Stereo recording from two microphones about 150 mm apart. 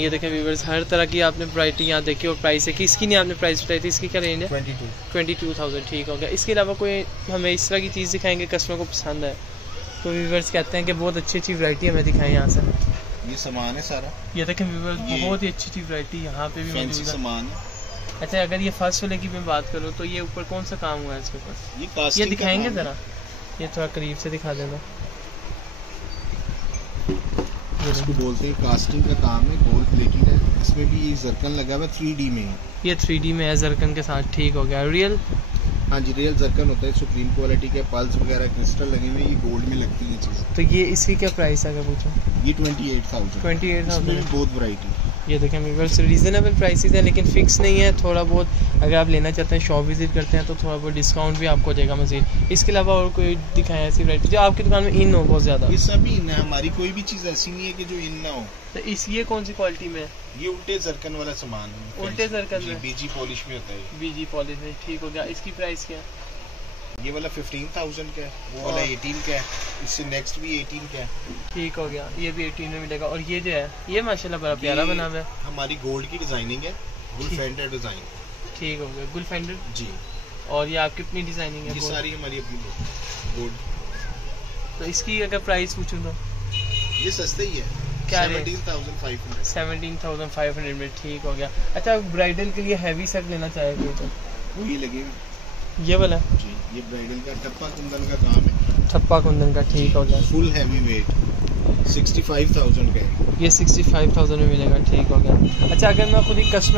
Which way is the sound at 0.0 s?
5° right (ahead or behind).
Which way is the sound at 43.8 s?
45° right (ahead or behind).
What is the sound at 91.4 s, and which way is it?
Speech, 10° right (ahead or behind).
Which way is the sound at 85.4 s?
5° left (ahead or behind).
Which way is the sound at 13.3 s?
90° right.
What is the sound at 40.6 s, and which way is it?
Speech, 15° right (ahead or behind).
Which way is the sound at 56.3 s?
90° right.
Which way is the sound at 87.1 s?
30° right (ahead or behind).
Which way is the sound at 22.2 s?
5° right (ahead or behind).